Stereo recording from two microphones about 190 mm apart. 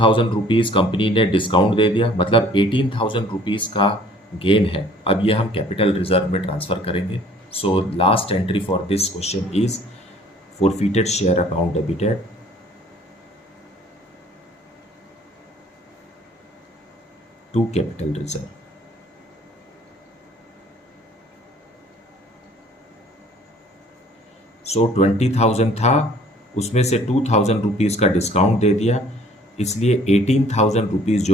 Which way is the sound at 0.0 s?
25° left (ahead or behind).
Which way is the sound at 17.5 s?
35° left (ahead or behind).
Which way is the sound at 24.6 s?
35° left (ahead or behind).